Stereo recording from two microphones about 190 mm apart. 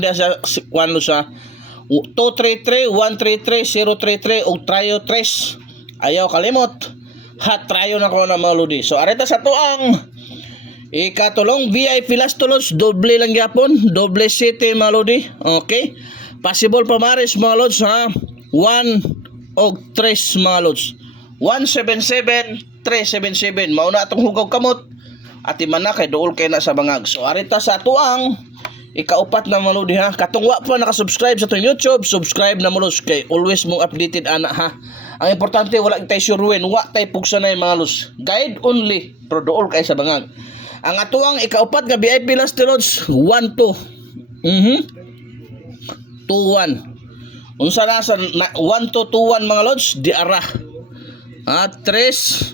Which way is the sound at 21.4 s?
25° left (ahead or behind).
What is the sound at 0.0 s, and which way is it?
Speech, 35° left (ahead or behind).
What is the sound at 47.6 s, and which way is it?
Speech, 35° left (ahead or behind).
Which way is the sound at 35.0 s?
40° left (ahead or behind).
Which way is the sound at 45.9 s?
45° left (ahead or behind).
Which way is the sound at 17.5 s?
50° left (ahead or behind).